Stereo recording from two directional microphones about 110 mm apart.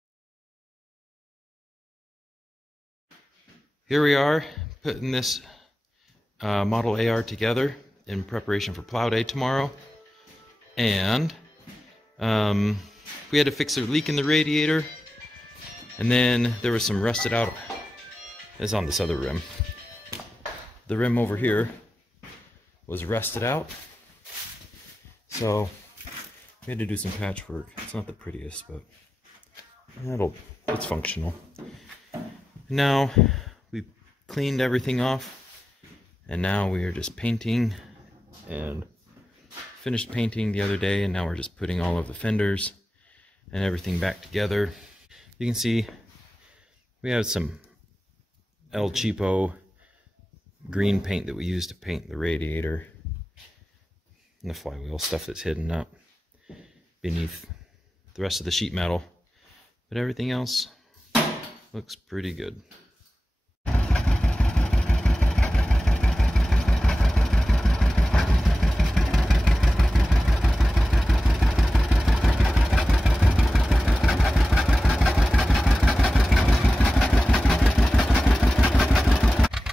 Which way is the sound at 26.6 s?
15° left (ahead or behind).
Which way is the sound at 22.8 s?
20° left (ahead or behind).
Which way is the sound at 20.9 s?
10° left (ahead or behind).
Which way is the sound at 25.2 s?
30° left (ahead or behind).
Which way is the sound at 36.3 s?
10° left (ahead or behind).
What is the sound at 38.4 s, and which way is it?
Speech, 15° right (ahead or behind).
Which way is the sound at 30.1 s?
25° left (ahead or behind).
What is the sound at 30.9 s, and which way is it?
Speech, 10° left (ahead or behind).